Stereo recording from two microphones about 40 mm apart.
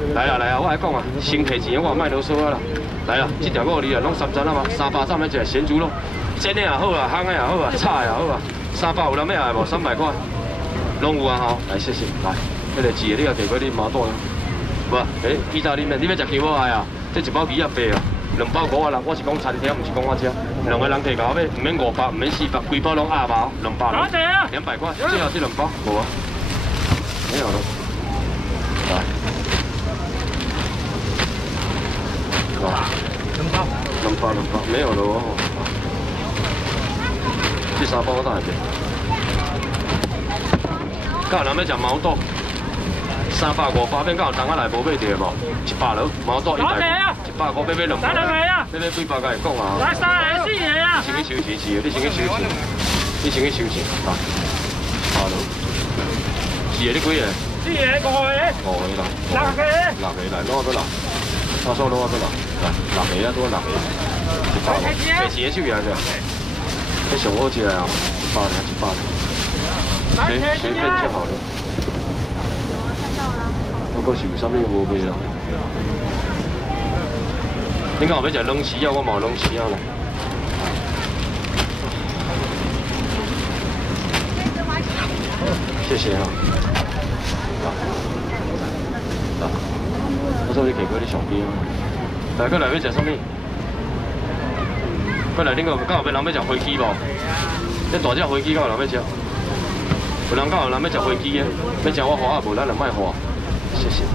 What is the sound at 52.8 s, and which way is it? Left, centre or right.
Music, centre.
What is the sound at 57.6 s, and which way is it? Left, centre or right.
Speech, right.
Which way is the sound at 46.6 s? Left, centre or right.
Right.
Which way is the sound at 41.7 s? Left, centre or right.
Centre.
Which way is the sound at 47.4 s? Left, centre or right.
Centre.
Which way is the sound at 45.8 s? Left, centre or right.
Centre.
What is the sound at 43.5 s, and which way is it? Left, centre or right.
Speech, right.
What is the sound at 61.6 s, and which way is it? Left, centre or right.
Speech, right.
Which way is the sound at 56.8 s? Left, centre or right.
Centre.